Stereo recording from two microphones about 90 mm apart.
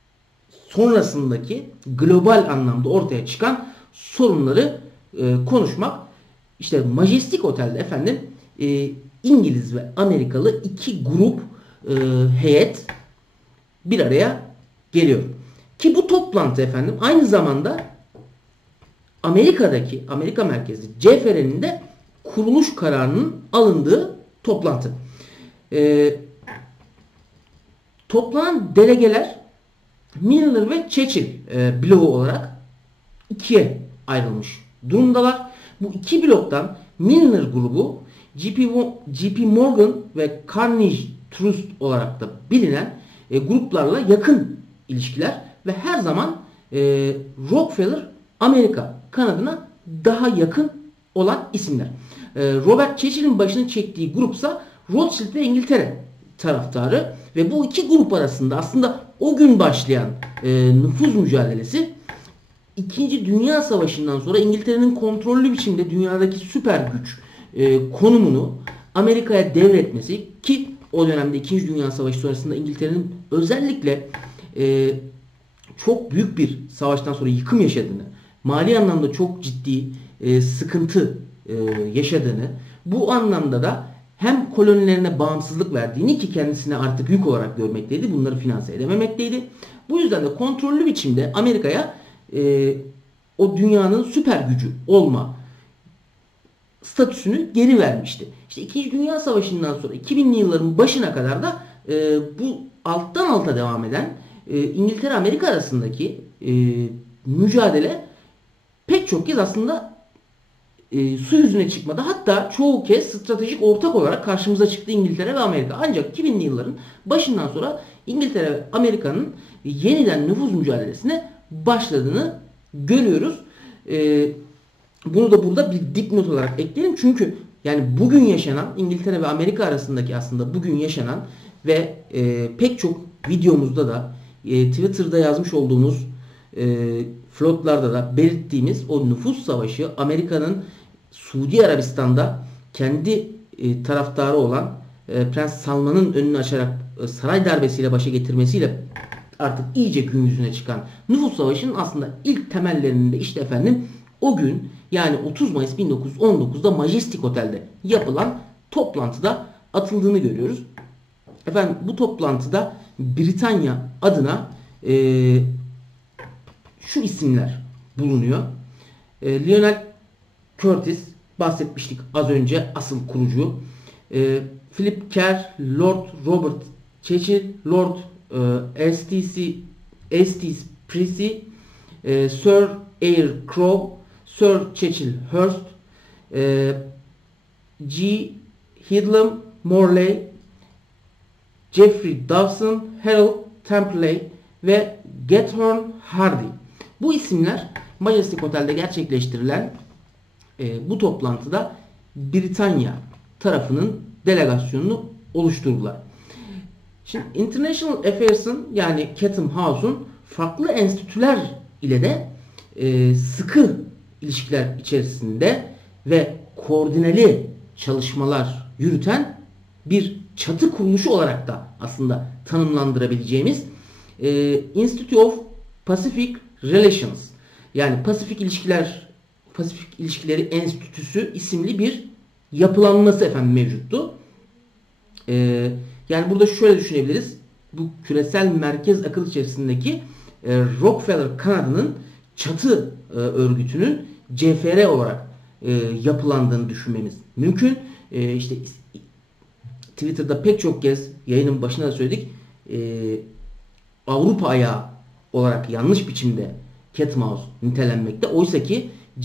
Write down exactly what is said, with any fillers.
sonrasındaki global anlamda ortaya çıkan sorunları e, konuşmak. İşte Majestic Otel'de efendim e, İngiliz ve Amerikalı iki grup e, heyet bir araya geliyor. Ki bu toplantı efendim aynı zamanda Amerika'daki, Amerika merkezli C F R'nin de kuruluş kararının alındığı toplantı. E, toplanan delegeler Miller ve Churchill e, bloğu olarak ikiye ayrılmış durumdalar. Bu iki bloktan Miller grubu J P Morgan ve Carnegie Trust olarak da bilinen e, gruplarla yakın ilişkiler ve her zaman e, Rockefeller Amerika kanadına daha yakın olan isimler. E, Robert Churchill'in başını çektiği grupsa Rothschild ve İngiltere taraftarı ve bu iki grup arasında aslında o gün başlayan e, nüfuz mücadelesi İkinci Dünya Savaşı'ndan sonra İngiltere'nin kontrollü biçimde dünyadaki süper güç e, konumunu Amerika'ya devretmesi ki o dönemde İkinci Dünya Savaşı sonrasında İngiltere'nin özellikle e, çok büyük bir savaştan sonra yıkım yaşadığını, mali anlamda çok ciddi e, sıkıntı e, yaşadığını, bu anlamda da hem kolonilerine bağımsızlık verdiğini ki kendisine artık yük olarak görmekteydi, bunları finanse edememekteydi. Bu yüzden de kontrollü biçimde Amerika'ya e, o dünyanın süper gücü olma statüsünü geri vermişti. İşte İkinci Dünya Savaşı'ndan sonra iki binli yılların başına kadar da e, bu alttan alta devam eden e, İngiltere-Amerika arasındaki e, mücadele pek çok kez aslında e, su yüzüne çıkmadı. Hatta çoğu kez stratejik ortak olarak karşımıza çıktı İngiltere ve Amerika. Ancak iki binli yılların başından sonra İngiltere ve Amerika'nın yeniden nüfuz mücadelesine başladığını görüyoruz. E, bunu da burada bir dipnot olarak ekleyelim. Çünkü yani bugün yaşanan İngiltere ve Amerika arasındaki aslında bugün yaşanan ve e, pek çok videomuzda da e, Twitter'da yazmış olduğumuz e, flotlarda da belirttiğimiz o nüfus savaşı Amerika'nın Suudi Arabistan'da kendi e, taraftarı olan e, Prens Salman'ın önünü açarak e, saray darbesiyle başa getirmesiyle artık iyice gün yüzüne çıkan nüfus savaşının aslında ilk temellerinde işte efendim o gün yani otuz Mayıs bin dokuz yüz on dokuz'da Majestic Otel'de yapılan toplantıda atıldığını görüyoruz. Efendim bu toplantıda Britanya adına e, şu isimler bulunuyor. E, Lionel Curtis bahsetmiştik az önce, asıl kurucu. E, Philip Kerr, Lord Robert Churchill, Lord e, S T C Estes Prissy, e, Sir Eyre Crowe, Sir Churchill Hurst, e, G. Headlam Morley, Geoffrey Dawson, Harold Temperley ve Gathorne Hardy. Bu isimler Majestic Otel'de gerçekleştirilen e, bu toplantıda Britanya tarafının delegasyonunu oluşturdular. Şimdi International Affairs'ın yani Chatham House'un farklı enstitüler ile de e, sıkı ilişkiler içerisinde ve koordineli çalışmalar yürüten bir çatı kuruluşu olarak da aslında tanımlandırabileceğimiz e, Institute of Pacific Relations yani Pasifik İlişkiler Pasifik İlişkileri Enstitüsü isimli bir yapılanması efendim mevcuttu. E, yani burada şöyle düşünebiliriz. Bu küresel merkez akıl içerisindeki e, Rockefeller kanadının çatı e, örgütünün C F R olarak e, yapılandığını düşünmemiz mümkün. E, işte Twitter'da pek çok kez yayının başında da söyledik. E, Avrupa ayağı olarak yanlış biçimde Chatham House nitelenmekte. Oysa ki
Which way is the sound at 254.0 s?
15° right (ahead or behind).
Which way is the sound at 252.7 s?
20° right (ahead or behind).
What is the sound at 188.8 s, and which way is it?
Speech, 15° right (ahead or behind).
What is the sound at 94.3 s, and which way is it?
Speech, 10° right (ahead or behind).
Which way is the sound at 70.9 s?
10° right (ahead or behind).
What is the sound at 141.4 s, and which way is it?
Speech, 10° right (ahead or behind).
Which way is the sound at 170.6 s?
15° right (ahead or behind).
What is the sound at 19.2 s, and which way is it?
Speech, 15° right (ahead or behind).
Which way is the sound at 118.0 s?
15° right (ahead or behind).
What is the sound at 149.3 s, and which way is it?
Speech, 20° right (ahead or behind).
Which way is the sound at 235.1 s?
15° right (ahead or behind).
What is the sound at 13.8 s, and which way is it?
Speech, 10° right (ahead or behind).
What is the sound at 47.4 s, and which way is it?
Speech, 10° right (ahead or behind).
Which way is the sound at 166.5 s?
15° right (ahead or behind).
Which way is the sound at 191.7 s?
15° right (ahead or behind).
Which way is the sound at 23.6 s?
5° right (ahead or behind).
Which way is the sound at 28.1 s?
15° right (ahead or behind).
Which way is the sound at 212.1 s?
15° right (ahead or behind).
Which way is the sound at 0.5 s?
5° right (ahead or behind).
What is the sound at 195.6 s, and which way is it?
Speech, 5° right (ahead or behind).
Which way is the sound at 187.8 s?
15° right (ahead or behind).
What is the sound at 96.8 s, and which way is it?
Speech, 15° right (ahead or behind).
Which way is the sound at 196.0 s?
20° right (ahead or behind).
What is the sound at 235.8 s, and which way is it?
Speech, 15° right (ahead or behind).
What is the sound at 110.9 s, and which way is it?
Speech, 20° right (ahead or behind).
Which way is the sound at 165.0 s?
5° right (ahead or behind).